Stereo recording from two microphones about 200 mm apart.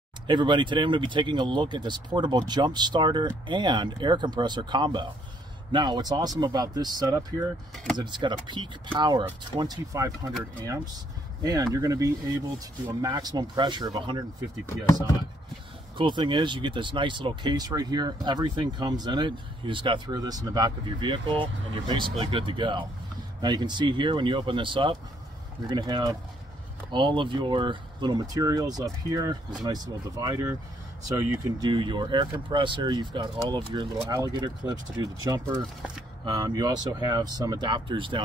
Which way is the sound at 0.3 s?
25° right (ahead or behind).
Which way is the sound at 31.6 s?
25° right (ahead or behind).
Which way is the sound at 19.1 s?
25° right (ahead or behind).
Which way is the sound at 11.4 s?
20° right (ahead or behind).